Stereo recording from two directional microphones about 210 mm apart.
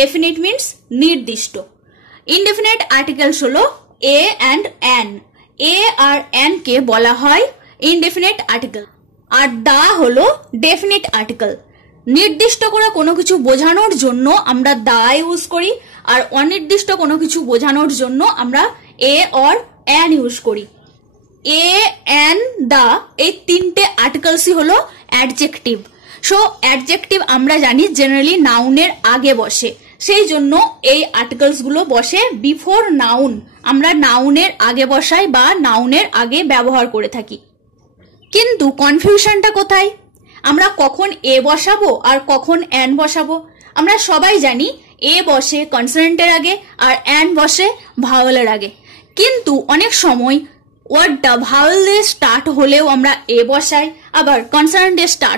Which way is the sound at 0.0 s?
40° right (ahead or behind).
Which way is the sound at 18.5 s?
45° right (ahead or behind).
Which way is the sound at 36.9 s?
40° right (ahead or behind).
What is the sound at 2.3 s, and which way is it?
A woman's voice, 50° right (ahead or behind).